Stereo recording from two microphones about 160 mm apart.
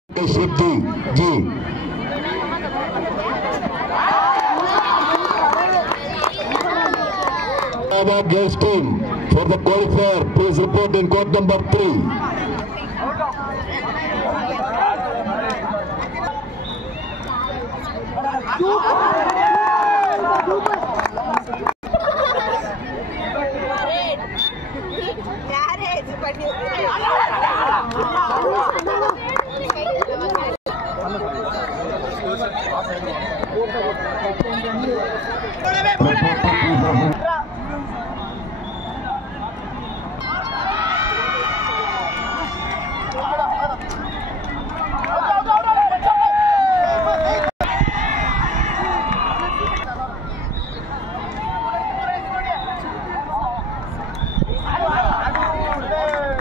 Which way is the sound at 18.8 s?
20° left (ahead or behind).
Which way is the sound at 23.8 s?
25° left (ahead or behind).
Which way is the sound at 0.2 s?
55° right (ahead or behind).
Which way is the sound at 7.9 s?
50° right (ahead or behind).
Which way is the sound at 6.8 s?
20° left (ahead or behind).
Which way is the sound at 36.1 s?
90° right.